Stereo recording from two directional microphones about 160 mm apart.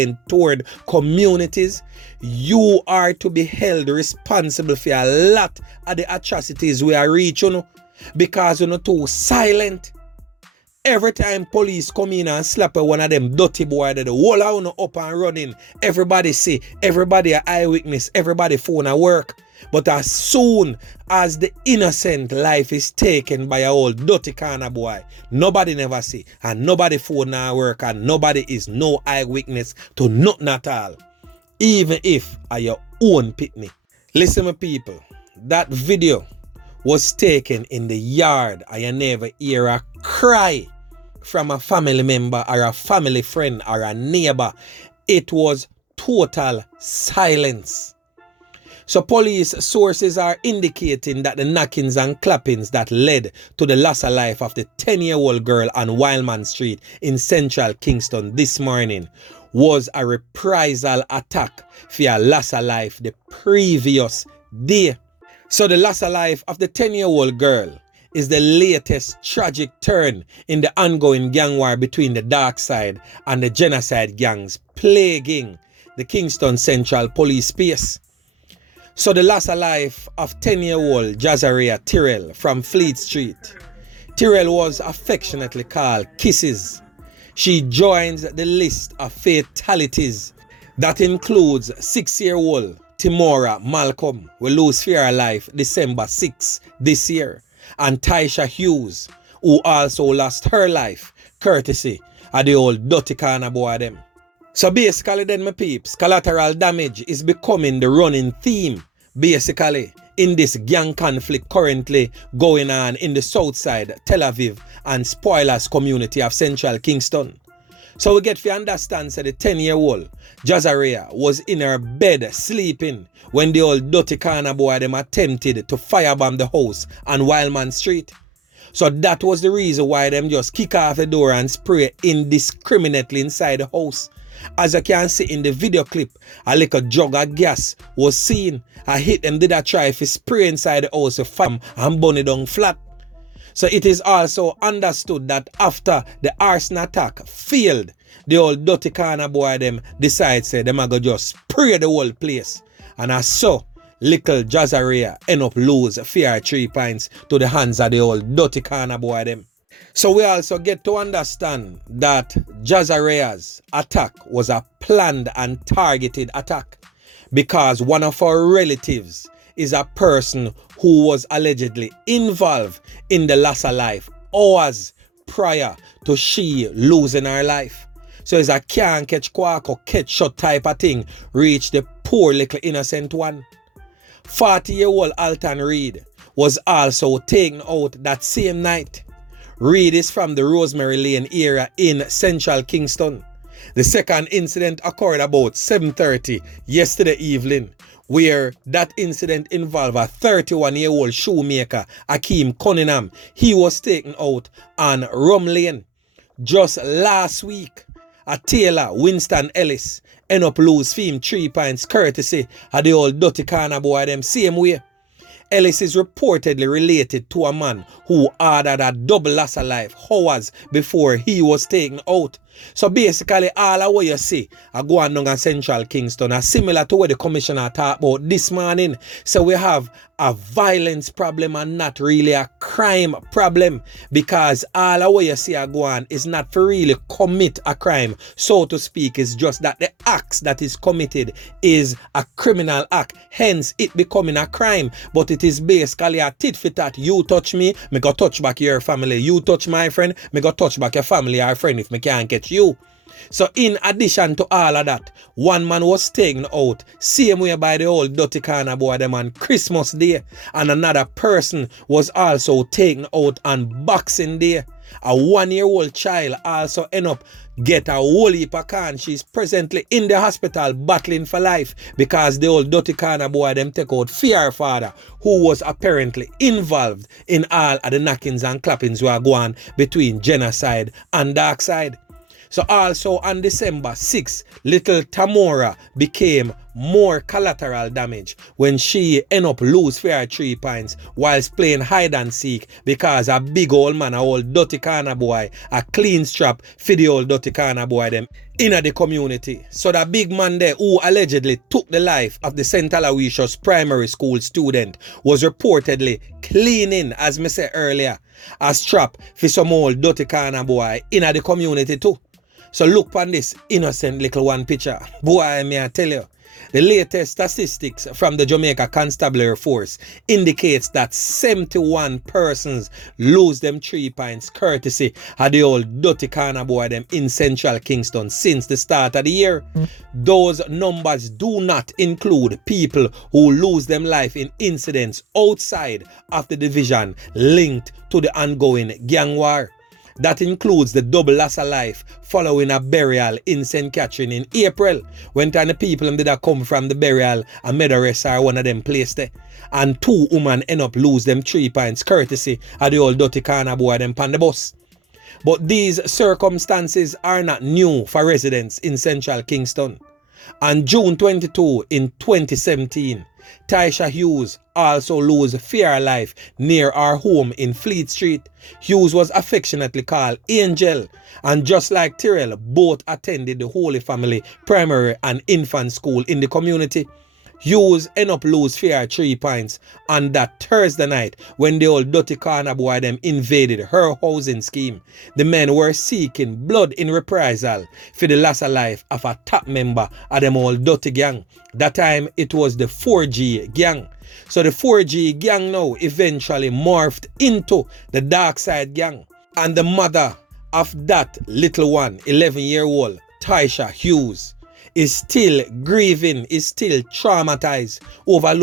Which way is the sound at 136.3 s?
50° right (ahead or behind).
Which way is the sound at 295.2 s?
50° right (ahead or behind).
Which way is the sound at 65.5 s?
55° right (ahead or behind).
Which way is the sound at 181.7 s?
40° right (ahead or behind).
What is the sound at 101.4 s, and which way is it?
Speech, 40° right (ahead or behind).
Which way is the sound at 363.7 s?
50° right (ahead or behind).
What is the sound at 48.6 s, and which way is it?
Speech, 45° right (ahead or behind).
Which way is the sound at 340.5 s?
45° right (ahead or behind).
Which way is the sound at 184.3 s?
50° right (ahead or behind).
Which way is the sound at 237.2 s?
30° right (ahead or behind).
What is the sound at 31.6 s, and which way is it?
Speech, 40° right (ahead or behind).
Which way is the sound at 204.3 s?
55° right (ahead or behind).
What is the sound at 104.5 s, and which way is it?
Speech, 55° right (ahead or behind).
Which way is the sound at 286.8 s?
40° right (ahead or behind).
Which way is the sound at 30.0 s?
40° right (ahead or behind).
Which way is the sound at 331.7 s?
50° right (ahead or behind).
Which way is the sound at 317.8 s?
45° right (ahead or behind).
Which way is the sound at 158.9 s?
50° right (ahead or behind).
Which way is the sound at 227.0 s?
40° right (ahead or behind).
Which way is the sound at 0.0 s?
50° right (ahead or behind).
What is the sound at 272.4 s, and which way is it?
Speech, 45° right (ahead or behind).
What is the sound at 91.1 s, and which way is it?
Speech, 40° right (ahead or behind).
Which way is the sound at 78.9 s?
45° right (ahead or behind).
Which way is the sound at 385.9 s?
45° right (ahead or behind).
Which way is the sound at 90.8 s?
60° right (ahead or behind).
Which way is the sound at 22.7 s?
50° right (ahead or behind).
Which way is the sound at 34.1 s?
50° right (ahead or behind).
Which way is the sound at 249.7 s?
55° right (ahead or behind).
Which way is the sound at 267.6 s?
60° right (ahead or behind).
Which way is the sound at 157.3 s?
40° right (ahead or behind).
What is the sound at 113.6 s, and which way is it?
Speech, 50° right (ahead or behind).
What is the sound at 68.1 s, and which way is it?
Speech, 45° right (ahead or behind).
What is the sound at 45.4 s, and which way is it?
Speech, 45° right (ahead or behind).